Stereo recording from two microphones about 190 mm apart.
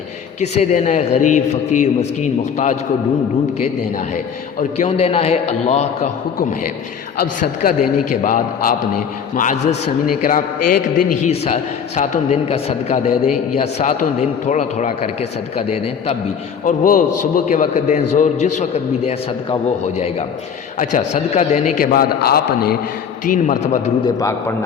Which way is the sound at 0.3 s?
35° left (ahead or behind).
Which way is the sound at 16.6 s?
45° left (ahead or behind).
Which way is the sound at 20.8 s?
40° left (ahead or behind).